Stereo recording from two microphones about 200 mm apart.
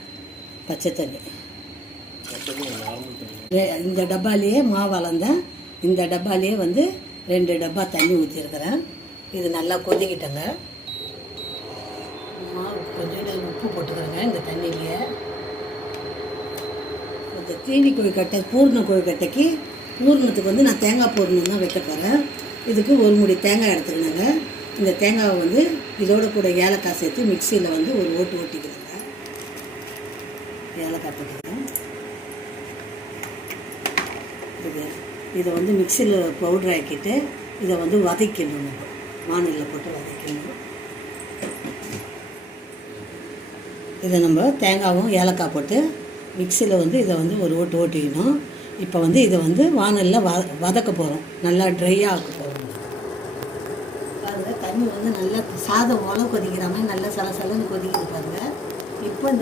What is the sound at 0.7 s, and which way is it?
A woman's voice, 30° left (ahead or behind).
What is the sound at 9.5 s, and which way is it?
Speech, 20° left (ahead or behind).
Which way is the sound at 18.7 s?
35° left (ahead or behind).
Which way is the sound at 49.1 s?
30° left (ahead or behind).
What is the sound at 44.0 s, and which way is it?
A woman's voice, 35° left (ahead or behind).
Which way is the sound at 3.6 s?
30° left (ahead or behind).